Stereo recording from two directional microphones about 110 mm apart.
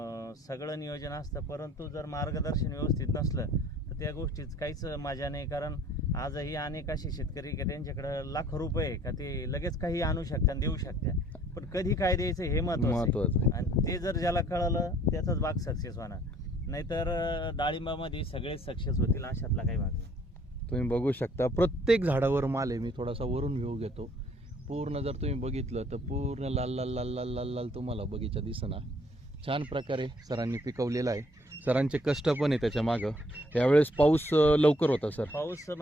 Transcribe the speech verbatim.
सगळं नियोजन असतं, परंतु जर मार्गदर्शन व्यवस्थित नसलं तर त्या गोष्टीच काहीच मजा नाही. कारण आजही अनेक असे शेतकरी की त्यांच्याकडे लाखो रुपये का ते लगेच काही आणू शकतात देऊ शकतात, पण कधी काय द्यायचं हे महत्वाचं. आणि ते जर ज्याला कळलं त्याचाच बाग सक्सेस होणार, नाहीतर डाळिंबामध्ये सगळे सक्सेस होतील अशातला काही भाग नाही. तुम्ही बघू शकता प्रत्येक झाडावर माल आहे. मी थोडासा वरून व्ह्यू घेतो. पूर्ण जर तुम्ही बघितलं तर पूर्ण लाल लाल लाल लाल लाल लाल तुम्हाला बगीचा दिसना. छान प्रकारे सरांनी पिकवलेला आहे. सरांचे कष्ट पण आहे त्याच्या मागं. यावेळेस पाऊस लवकर होता सर. पाऊस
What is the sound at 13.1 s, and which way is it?
Speech, 15° left (ahead or behind).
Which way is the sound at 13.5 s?
30° left (ahead or behind).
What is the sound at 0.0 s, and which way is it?
Speech, 30° left (ahead or behind).